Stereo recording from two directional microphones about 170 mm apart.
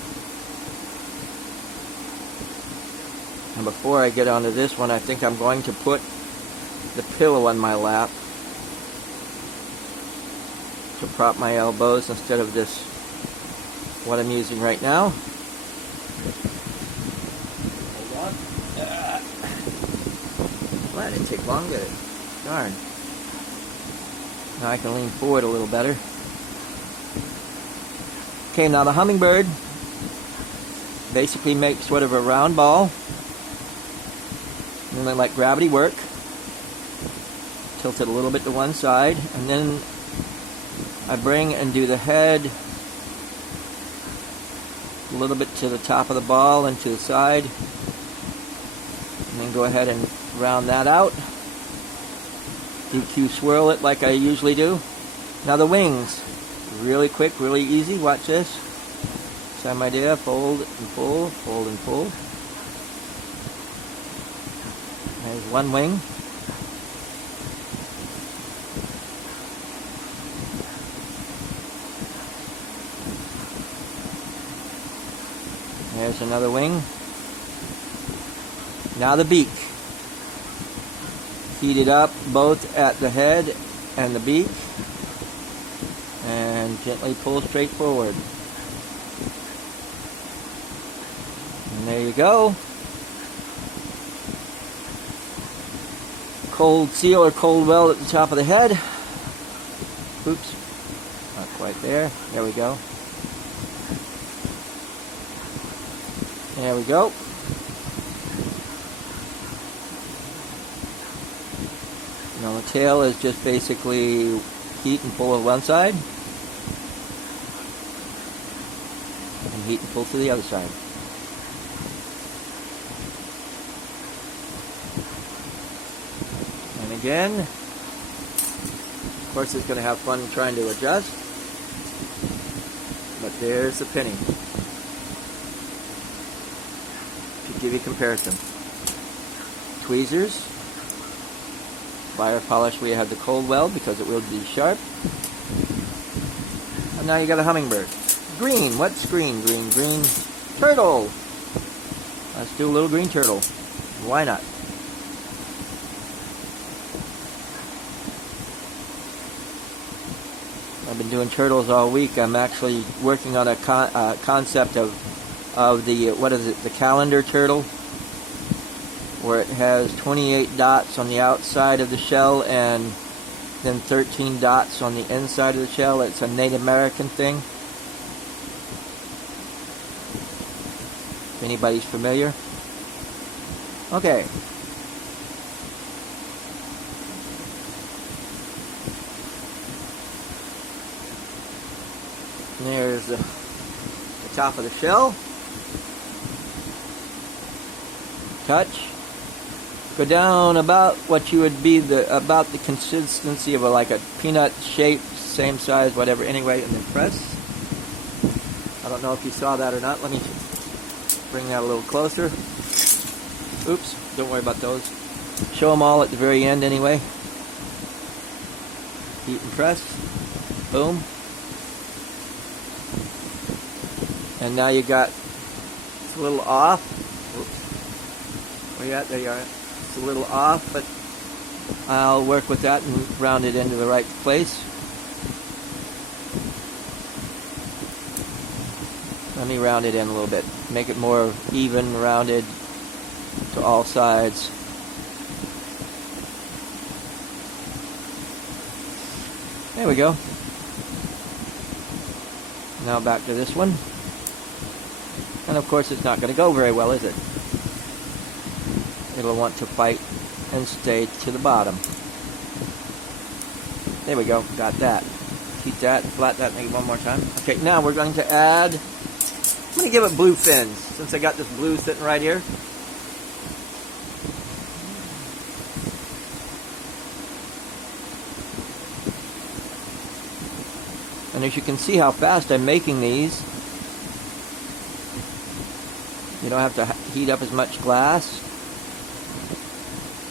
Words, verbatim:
And before I get onto this one, I think I'm going to put the pillow on my lap to prop my elbows instead of this, what I'm using right now. Hold on. Ah. Well, that didn't take long, did it? Darn. Now I can lean forward a little better. Okay, now the Humminbird basically makes sort of a round ball. And then let gravity work. Tilt it a little bit to one side. And then I bring and do the head a little bit to the top of the ball and to the side. And then go ahead and round that out. D Q swirl it like I usually do. Now the wings. Really quick, really easy. Watch this. Same idea. Fold and pull, fold and pull. There's one wing. There's another wing. Now the beak. Heat it up both at the head and the beak. And gently pull straight forward. And there you go. Cold seal or cold weld at the top of the head. Oops. Not quite there. There we go. There we go. Now the tail is just basically heat and pull to one side. And heat and pull to the other side. And again. Of course it's going to have fun trying to adjust. But there's the pinning. To give you a comparison. Tweezers. Fire polish, we have the cold weld because it will be sharp. And now you got a Humminbird. Green. What's green? Green, green. Turtle. Let's do a little green turtle. Why not? I've been doing turtles all week. I'm actually working on a con uh, concept of of the, what is it, the calendar turtle, where it has twenty-eight dots on the outside of the shell and then thirteen dots on the inside of the shell. It's a Native American thing. If anybody's familiar. Okay. There's the, the top of the shell. Touch. Go down about what you would be the about the consistency of a, like a peanut shape, same size, whatever. Anyway, and then press. I don't know if you saw that or not. Let me bring that a little closer. Oops, don't worry about those. Show them all at the very end anyway. Heat and press. Boom. And now you got, it's a little off. Oops. Where you at? There you are. It's a little off, but I'll work with that and round it into the right place. Let me round it in a little bit. Make it more even, rounded to all sides. There we go. Now back to this one. And of course it's not going to go very well, is it? It'll want to fight and stay to the bottom. There we go, got that. Keep that, flat that, make it one more time. Okay, now we're going to add, I'm going to give it blue fins, since I got this blue sitting right here. And as you can see how fast I'm making these, you don't have to heat up as much glass.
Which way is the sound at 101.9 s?
30° right (ahead or behind).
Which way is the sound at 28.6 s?
30° right (ahead or behind).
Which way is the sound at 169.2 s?
25° right (ahead or behind).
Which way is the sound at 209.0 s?
15° right (ahead or behind).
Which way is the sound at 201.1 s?
30° right (ahead or behind).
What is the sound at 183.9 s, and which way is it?
Speech, 30° right (ahead or behind).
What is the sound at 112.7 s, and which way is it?
Speech, 30° right (ahead or behind).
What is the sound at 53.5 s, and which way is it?
Speech, 30° right (ahead or behind).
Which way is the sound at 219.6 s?
45° right (ahead or behind).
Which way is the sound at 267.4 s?
35° right (ahead or behind).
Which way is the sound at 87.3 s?
30° right (ahead or behind).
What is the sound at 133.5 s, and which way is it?
Speech, 15° right (ahead or behind).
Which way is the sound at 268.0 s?
25° right (ahead or behind).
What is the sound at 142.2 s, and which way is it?
Speech, 30° right (ahead or behind).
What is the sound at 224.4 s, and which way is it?
Speech, 30° right (ahead or behind).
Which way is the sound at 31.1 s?
30° right (ahead or behind).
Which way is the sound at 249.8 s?
35° right (ahead or behind).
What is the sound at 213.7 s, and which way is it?
Speech, 25° right (ahead or behind).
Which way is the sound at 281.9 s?
35° right (ahead or behind).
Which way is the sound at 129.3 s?
20° right (ahead or behind).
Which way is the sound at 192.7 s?
25° right (ahead or behind).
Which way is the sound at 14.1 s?
25° right (ahead or behind).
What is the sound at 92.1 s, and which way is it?
Speech, 35° right (ahead or behind).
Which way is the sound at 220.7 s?
35° right (ahead or behind).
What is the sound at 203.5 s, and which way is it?
Speech, 30° right (ahead or behind).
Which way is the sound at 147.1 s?
20° right (ahead or behind).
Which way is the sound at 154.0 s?
10° right (ahead or behind).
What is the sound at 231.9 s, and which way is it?
Speech, 35° right (ahead or behind).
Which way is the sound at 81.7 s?
30° right (ahead or behind).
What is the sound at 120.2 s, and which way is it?
Speech, 30° right (ahead or behind).